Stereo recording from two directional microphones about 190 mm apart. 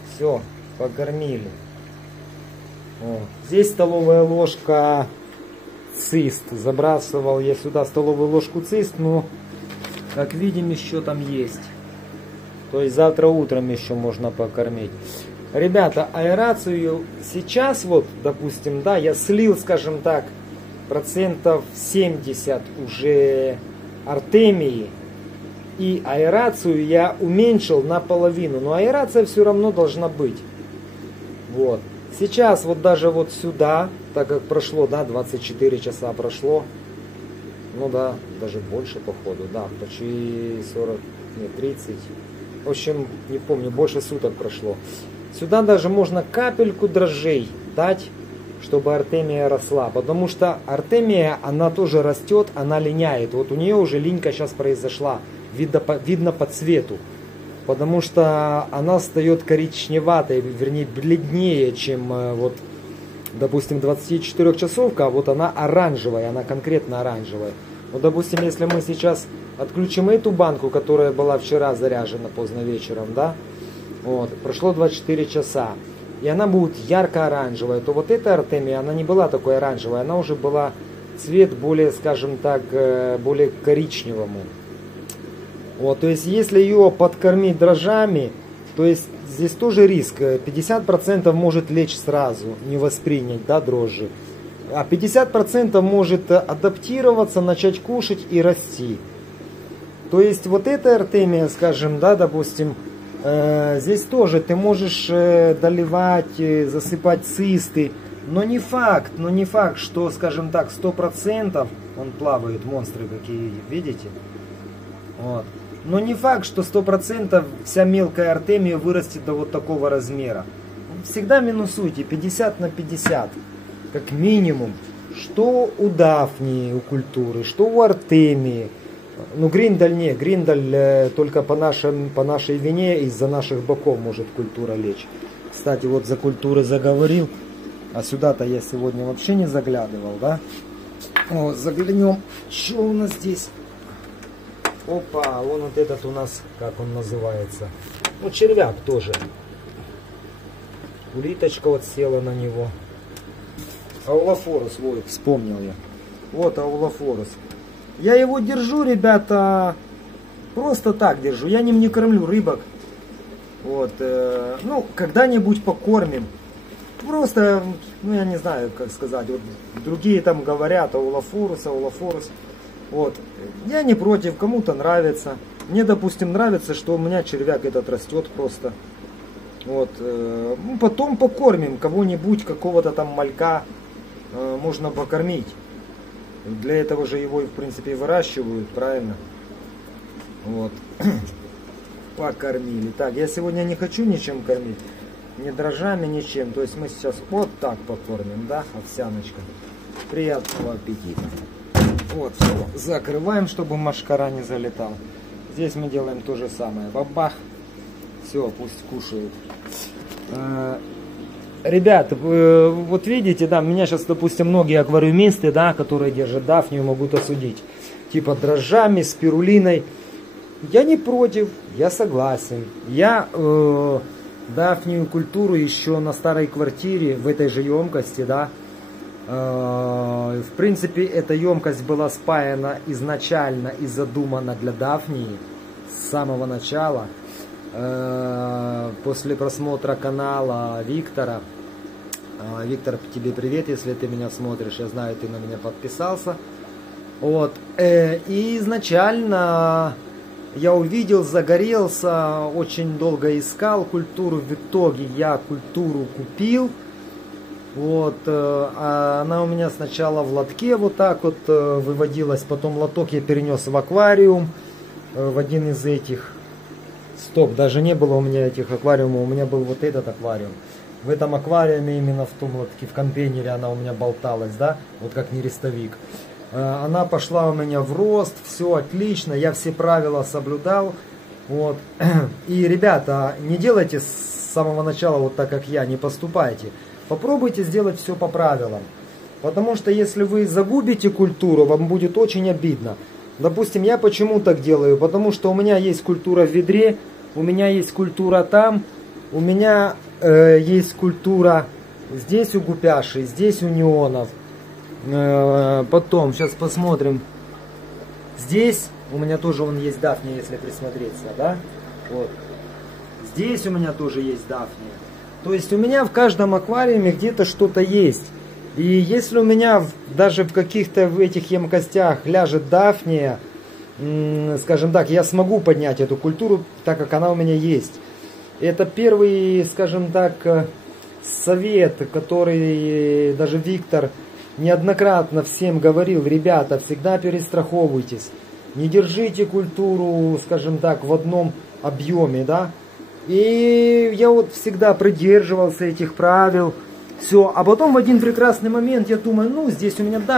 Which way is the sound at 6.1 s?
10° left (ahead or behind).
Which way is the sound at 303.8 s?
20° left (ahead or behind).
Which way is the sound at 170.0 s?
10° left (ahead or behind).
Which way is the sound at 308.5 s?
Centre (ahead or behind).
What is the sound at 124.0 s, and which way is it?
Speech, 10° left (ahead or behind).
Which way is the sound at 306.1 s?
10° left (ahead or behind).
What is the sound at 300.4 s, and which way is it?
Speech, centre (ahead or behind).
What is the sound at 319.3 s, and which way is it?
Speech, 25° left (ahead or behind).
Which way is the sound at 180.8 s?
20° left (ahead or behind).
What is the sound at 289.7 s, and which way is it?
Speech, centre (ahead or behind).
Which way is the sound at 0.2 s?
10° left (ahead or behind).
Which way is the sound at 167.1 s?
15° left (ahead or behind).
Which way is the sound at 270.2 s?
Centre (ahead or behind).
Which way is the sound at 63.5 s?
Centre (ahead or behind).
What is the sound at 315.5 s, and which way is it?
Speech, centre (ahead or behind).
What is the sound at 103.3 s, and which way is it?
Speech, 20° left (ahead or behind).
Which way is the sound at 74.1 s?
Centre (ahead or behind).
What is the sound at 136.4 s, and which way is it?
Speech, 30° right (ahead or behind).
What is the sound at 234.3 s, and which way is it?
Speech, 15° left (ahead or behind).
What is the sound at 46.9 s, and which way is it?
Speech, centre (ahead or behind).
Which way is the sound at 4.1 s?
25° left (ahead or behind).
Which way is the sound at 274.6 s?
5° left (ahead or behind).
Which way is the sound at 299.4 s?
15° left (ahead or behind).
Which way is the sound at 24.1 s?
Centre (ahead or behind).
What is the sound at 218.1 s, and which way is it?
Speech, 10° left (ahead or behind).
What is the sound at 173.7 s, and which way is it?
Speech, 15° left (ahead or behind).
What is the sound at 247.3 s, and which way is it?
Speech, 5° left (ahead or behind).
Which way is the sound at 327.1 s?
5° right (ahead or behind).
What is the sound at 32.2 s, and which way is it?
Speech, centre (ahead or behind).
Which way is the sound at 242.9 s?
Centre (ahead or behind).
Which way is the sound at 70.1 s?
5° left (ahead or behind).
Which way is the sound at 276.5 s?
10° left (ahead or behind).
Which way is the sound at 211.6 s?
5° right (ahead or behind).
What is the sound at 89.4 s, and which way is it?
Speech, 5° left (ahead or behind).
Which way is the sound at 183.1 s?
15° left (ahead or behind).